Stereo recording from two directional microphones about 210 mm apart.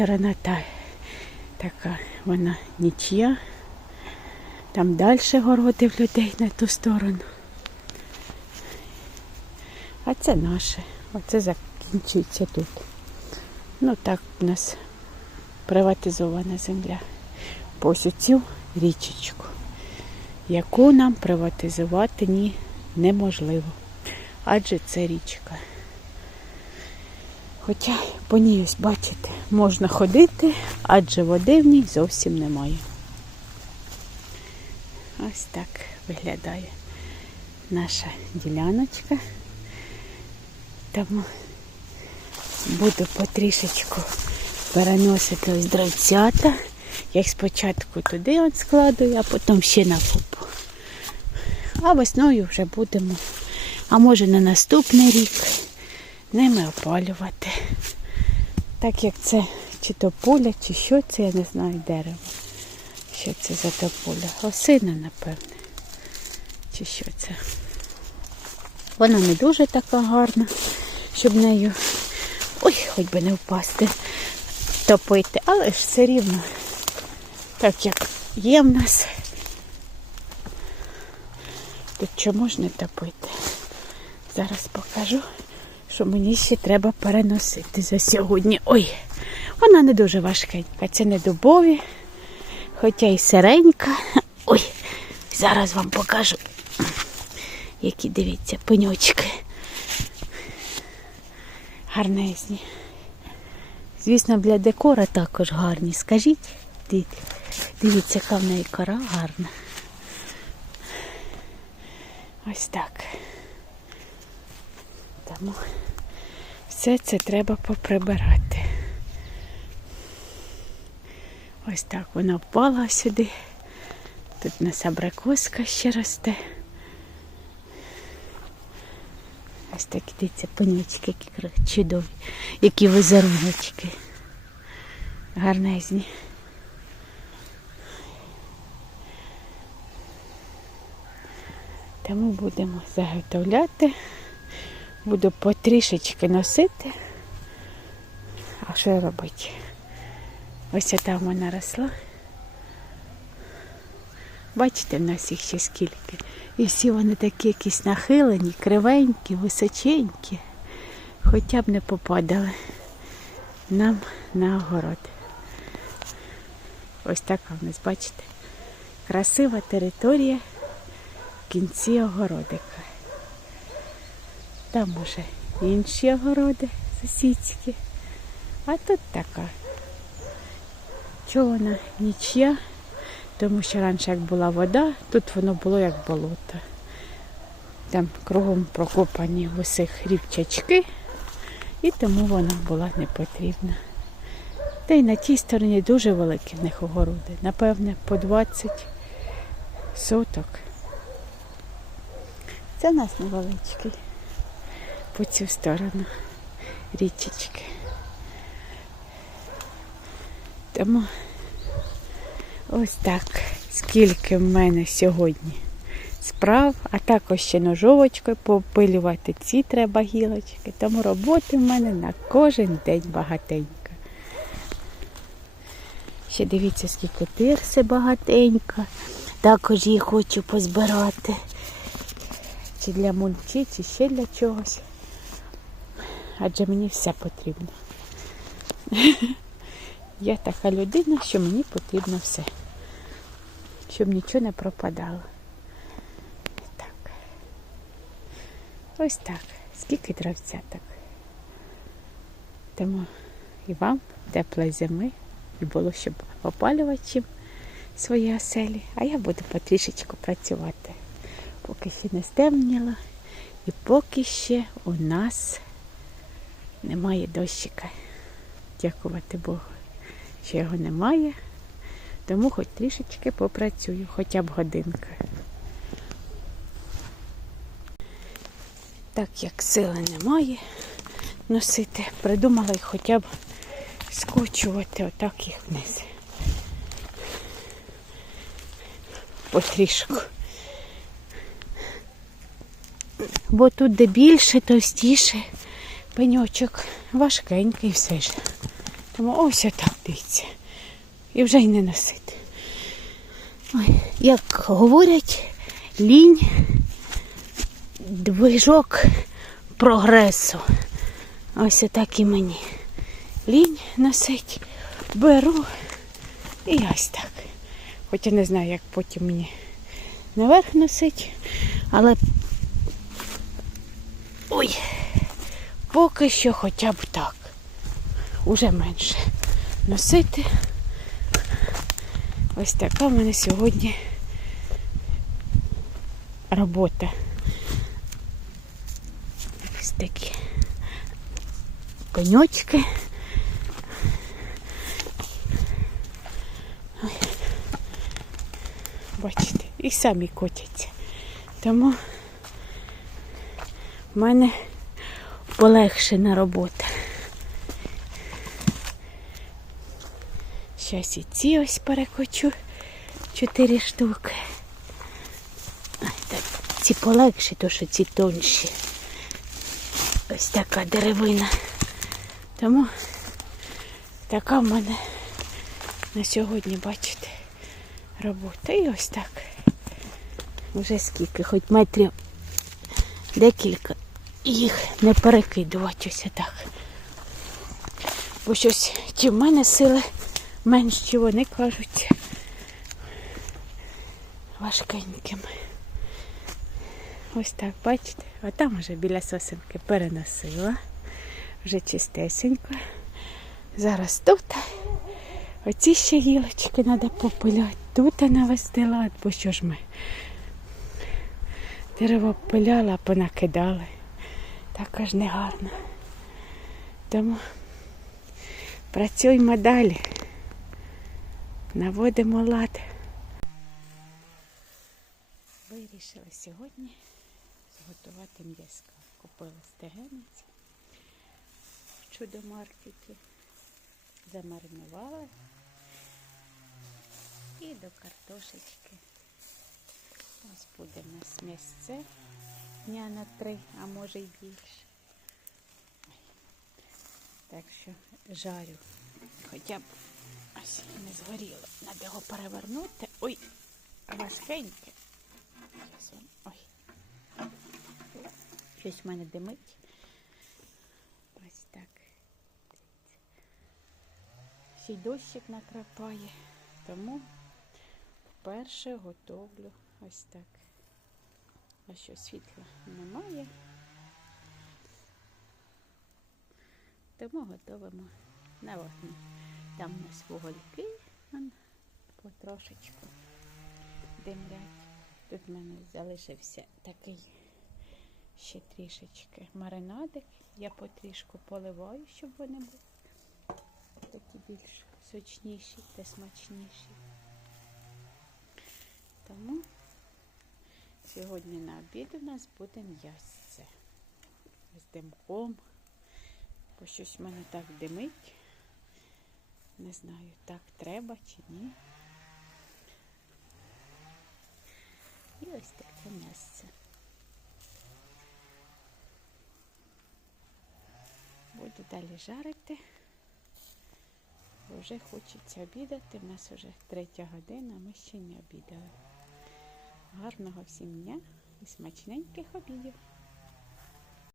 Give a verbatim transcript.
Сторона та така, вона нічия. Там далі городи в людей на ту сторону. А це наше. Оце закінчується тут. Ну так у нас приватизована земля. Ось оцю річечку, яку нам приватизувати ні, неможливо. Адже це річка. Хоча по ній, ось бачите, можна ходити, адже води в ній зовсім немає. Ось так виглядає наша діляночка. Тому буду потрішечку переносити ось дровцята. Я їх спочатку туди от складую, а потім ще на купу. А весною вже будемо, а може на наступний рік, ними опалювати. Так як це чи тополя, чи що це, я не знаю, дерево. Що це за тополя? Осина, напевне. Чи що це? Вона не дуже така гарна, щоб нею, ой, хоч би не впасти, топити. Але ж все рівно, так як є в нас, тут чому ж не топити? Зараз покажу, що мені ще треба переносити за сьогодні. Ой, вона не дуже важкенька, це не дубові, хоча й сиренька. Ой, зараз вам покажу, які, дивіться, пеньочки. Гарнезні. Звісно, для декора також гарні. Скажіть, дивіться, яка в неї кора гарна. Ось так. Тому все це треба поприбирати. Ось так вона впала сюди. Тут у нас абрикоска ще росте. Ось такі, дивіться, пеньочки, які чудові, які визеруночки. Гарнезні. Тому будемо заготовляти. Буду потрішечки носити. А що робити? Ось там вона росла. Бачите, в нас їх ще скільки. І всі вони такі якісь нахилені, кривенькі, височенькі. Хоча б не попадали нам на огород. Ось така в нас, бачите, красива територія в кінці огородика. Там уже інші огороди сусідські. А тут така. Чого вона нічия? Тому що раніше, як була вода, тут воно було як болото. Там кругом прокопані усіх рівчачки, і тому вона була не потрібна. Та й на тій стороні дуже великі в них огороди. Напевне, по двадцять соток. Це в нас невеличкий. По цю сторону річечки. Тому ось так, скільки в мене сьогодні справ, а також ще ножовочкою попилювати ці треба гілочки. Тому роботи в мене на кожен день багатенько. Ще дивіться, скільки тирси багатенько. Також її хочу позбирати. Чи для мульчі, чи ще для чогось. Адже мені все потрібно. Я така людина, що мені потрібно все. Щоб нічого не пропадало. Так. Ось так. Скільки дровцяток. Тому і вам теплої зими. І було, щоб опалювати чим свої оселі. А я буду потрішечку працювати. Поки ще не стемніло. І поки ще у нас немає дощика. Дякувати Богу, що його немає. Тому хоч трішечки попрацюю, хоча б годинку. Так як сили немає носити, придумала їх хоча б скочувати отак їх вниз. Потрішку. Бо тут де більше, товстіше, пеньочок важкенький все ж. Тому ось отак, дивіться. І вже й не носити. Ой, як говорять, лінь – движок прогресу. Ось так і мені. Лінь носить, беру і ось так. Хоча не знаю, як потім мені наверх носить, але ой, поки що хоча б так. Уже менше носити. Ось така в мене сьогодні робота. Ось такі коньочки. Бачите, і самі котяться. Тому в мене полегшена робота. Зараз і ці ось перекочу. Чотири штуки. Так, ці полегші, то що ці тонші. Ось така деревина. Тому така в мене на сьогодні, бачите, робота. І ось так. Вже скільки, хоч метрів декілька. Їх не перекидувати ось так. Бо щось, чи в мене сили менші, вони кажуть важкенькими. Ось так, бачите? А там вже біля сосенки переносила. Вже чистесенько. Зараз тут. Оці ще гілочки треба попиляти. Тут навести лад, бо що ж ми дерево пиляли, а понакидали. Також негарно. Тому працюємо далі. Наводимо лад. Вирішили сьогодні зготувати м'яско. Купили стегенець в чудо-маркеті. Замаринувала. І до картошечки. Ось буде у нас м'ясце дня на три, а може й більше. Так що жарю. Хоча б ось не згоріло. Треба його перевернути. Ой, важкеньке. Ой. Щось в мене димить. Ось так. Ще й дощик накрапає. Тому вперше готовлю ось так. А що, світла немає. Тому готуємо на вогні. Там у нас вугольки потрошечку димлять. Тут в мене залишився такий ще трішечки маринадик. Я потрішку поливаю, щоб вони були такі більш сочніші та смачніші. Тому сьогодні на обід у нас буде м'ясце з димком. Бо щось в мене так димить. Не знаю, так треба чи ні. І ось таке м'ясце. Буду далі жарити. Бо вже хочеться обідати. У нас вже третя година, ми ще не обідали. Гарного всім дня і смачненьких обідів!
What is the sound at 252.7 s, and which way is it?
Speech, 5° right (ahead or behind).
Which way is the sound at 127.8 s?
Centre (ahead or behind).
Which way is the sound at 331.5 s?
Centre (ahead or behind).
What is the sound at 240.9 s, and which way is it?
Speech, 5° left (ahead or behind).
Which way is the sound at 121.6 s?
Centre (ahead or behind).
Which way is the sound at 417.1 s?
Centre (ahead or behind).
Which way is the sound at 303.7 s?
10° right (ahead or behind).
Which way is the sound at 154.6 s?
5° right (ahead or behind).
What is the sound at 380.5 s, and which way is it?
Speech, 15° right (ahead or behind).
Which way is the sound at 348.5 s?
5° right (ahead or behind).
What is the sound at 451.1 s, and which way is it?
Speech, 5° left (ahead or behind).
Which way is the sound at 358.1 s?
Centre (ahead or behind).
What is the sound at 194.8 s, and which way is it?
Speech, centre (ahead or behind).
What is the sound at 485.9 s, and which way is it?
Speech, 20° right (ahead or behind).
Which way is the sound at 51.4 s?
Centre (ahead or behind).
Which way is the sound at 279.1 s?
Centre (ahead or behind).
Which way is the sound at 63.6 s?
Centre (ahead or behind).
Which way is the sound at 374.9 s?
10° left (ahead or behind).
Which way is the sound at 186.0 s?
5° left (ahead or behind).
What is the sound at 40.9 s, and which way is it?
Speech, 10° right (ahead or behind).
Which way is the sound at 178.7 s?
5° left (ahead or behind).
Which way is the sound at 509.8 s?
Centre (ahead or behind).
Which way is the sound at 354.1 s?
10° left (ahead or behind).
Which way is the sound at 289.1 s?
Centre (ahead or behind).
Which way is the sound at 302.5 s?
25° right (ahead or behind).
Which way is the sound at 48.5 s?
10° right (ahead or behind).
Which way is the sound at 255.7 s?
Centre (ahead or behind).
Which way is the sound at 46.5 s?
10° left (ahead or behind).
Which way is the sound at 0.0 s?
5° right (ahead or behind).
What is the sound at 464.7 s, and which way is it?
Speech, 10° right (ahead or behind).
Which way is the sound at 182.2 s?
Centre (ahead or behind).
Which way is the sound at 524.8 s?
Centre (ahead or behind).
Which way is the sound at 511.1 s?
Centre (ahead or behind).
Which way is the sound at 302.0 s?
15° right (ahead or behind).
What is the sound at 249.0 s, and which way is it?
Speech, 5° left (ahead or behind).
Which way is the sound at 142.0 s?
10° right (ahead or behind).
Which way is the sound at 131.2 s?
Centre (ahead or behind).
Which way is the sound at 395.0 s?
5° left (ahead or behind).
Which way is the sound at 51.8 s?
Centre (ahead or behind).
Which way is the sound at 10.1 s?
10° right (ahead or behind).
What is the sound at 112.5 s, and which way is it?
Speech, 5° left (ahead or behind).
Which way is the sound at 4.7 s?
10° right (ahead or behind).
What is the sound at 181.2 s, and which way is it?
Speech, 15° left (ahead or behind).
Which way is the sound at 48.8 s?
25° right (ahead or behind).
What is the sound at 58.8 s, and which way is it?
Speech, 15° right (ahead or behind).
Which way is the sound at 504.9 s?
5° right (ahead or behind).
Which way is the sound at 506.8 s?
5° right (ahead or behind).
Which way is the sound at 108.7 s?
Centre (ahead or behind).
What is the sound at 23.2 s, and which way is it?
Speech, 5° left (ahead or behind).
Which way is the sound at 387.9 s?
Centre (ahead or behind).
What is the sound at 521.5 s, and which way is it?
Speech, 5° right (ahead or behind).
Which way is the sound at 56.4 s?
Centre (ahead or behind).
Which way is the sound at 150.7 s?
5° right (ahead or behind).